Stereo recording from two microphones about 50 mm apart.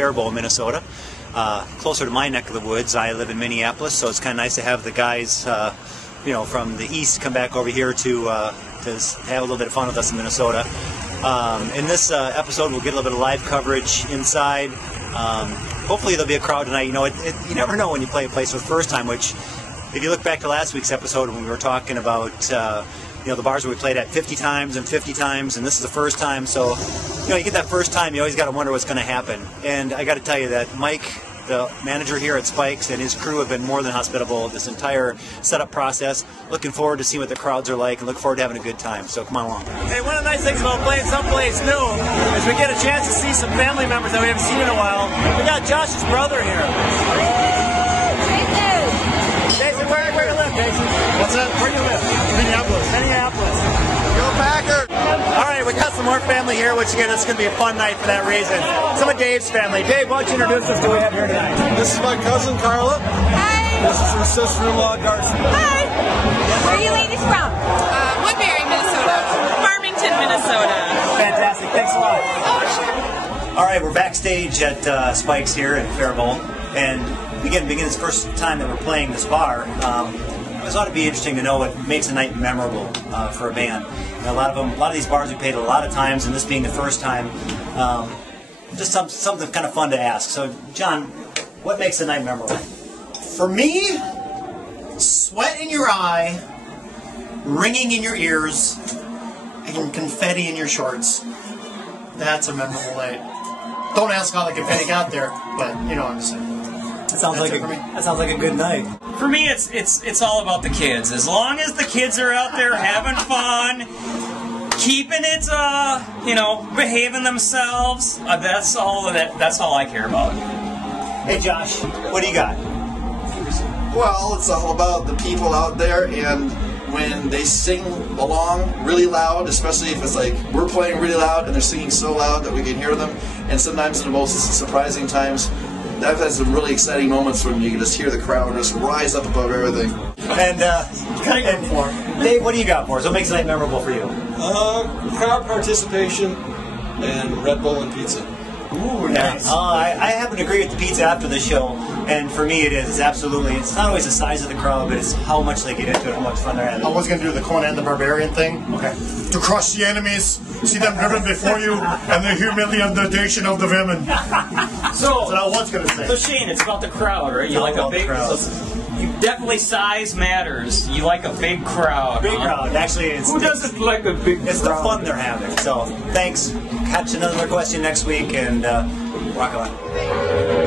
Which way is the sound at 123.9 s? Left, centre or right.
Centre.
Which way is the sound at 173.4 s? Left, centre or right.
Right.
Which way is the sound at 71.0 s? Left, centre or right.
Right.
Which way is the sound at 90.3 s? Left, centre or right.
Centre.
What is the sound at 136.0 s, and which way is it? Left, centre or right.
A man's voice, centre.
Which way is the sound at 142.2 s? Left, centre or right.
Centre.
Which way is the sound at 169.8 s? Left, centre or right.
Centre.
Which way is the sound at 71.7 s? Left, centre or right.
Right.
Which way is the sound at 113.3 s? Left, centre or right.
Centre.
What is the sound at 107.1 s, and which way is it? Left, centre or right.
A woman's voice, right.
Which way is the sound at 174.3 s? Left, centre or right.
Centre.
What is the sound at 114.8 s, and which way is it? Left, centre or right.
A man's voice, centre.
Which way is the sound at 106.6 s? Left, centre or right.
Right.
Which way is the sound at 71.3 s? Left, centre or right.
Right.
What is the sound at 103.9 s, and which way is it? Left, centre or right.
Speech, centre.